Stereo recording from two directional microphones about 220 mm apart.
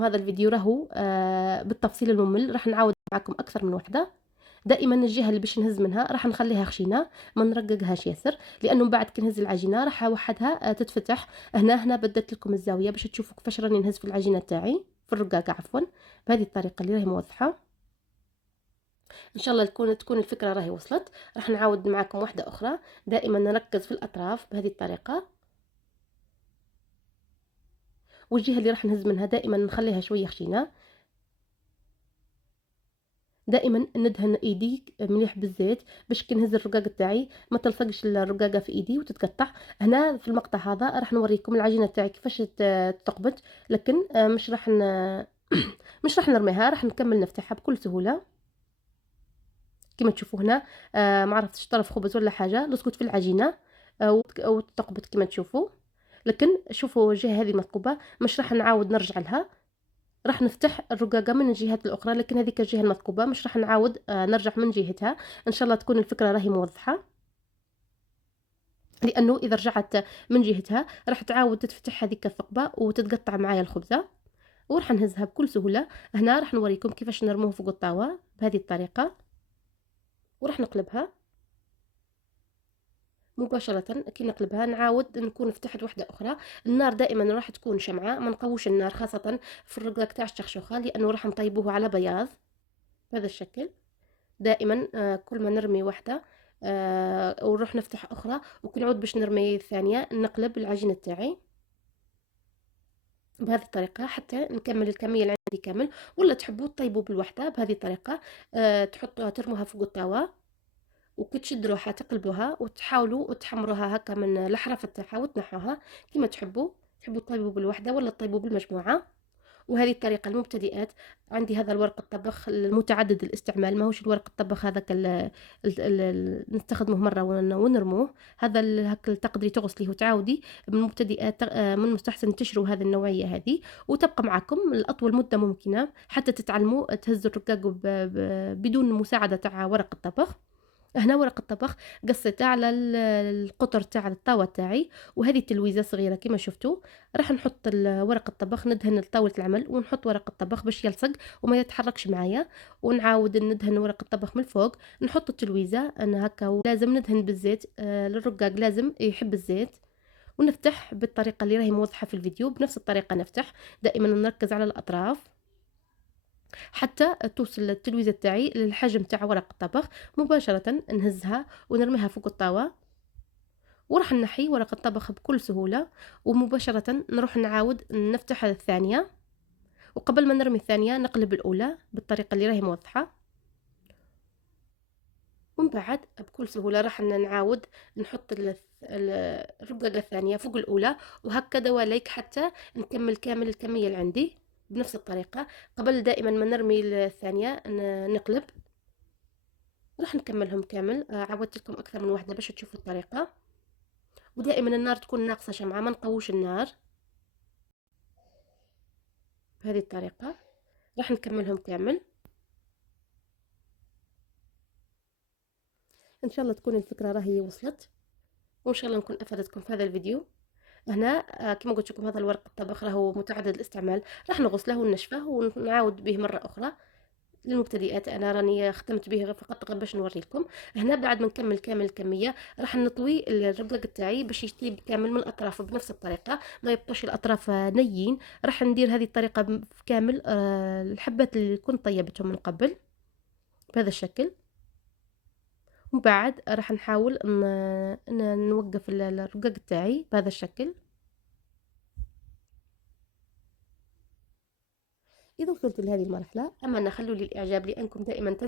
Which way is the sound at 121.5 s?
20° left (ahead or behind).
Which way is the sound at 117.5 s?
20° left (ahead or behind).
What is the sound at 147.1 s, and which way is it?
Speech, 20° left (ahead or behind).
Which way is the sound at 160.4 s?
20° left (ahead or behind).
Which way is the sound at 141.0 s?
20° left (ahead or behind).